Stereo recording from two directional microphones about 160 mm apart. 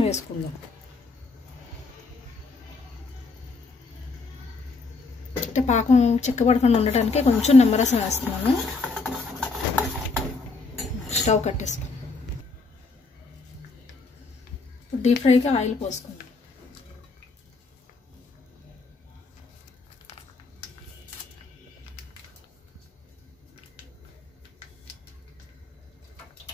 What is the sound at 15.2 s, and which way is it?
A woman's voice, 40° left (ahead or behind).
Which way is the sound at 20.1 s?
45° left (ahead or behind).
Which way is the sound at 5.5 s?
45° left (ahead or behind).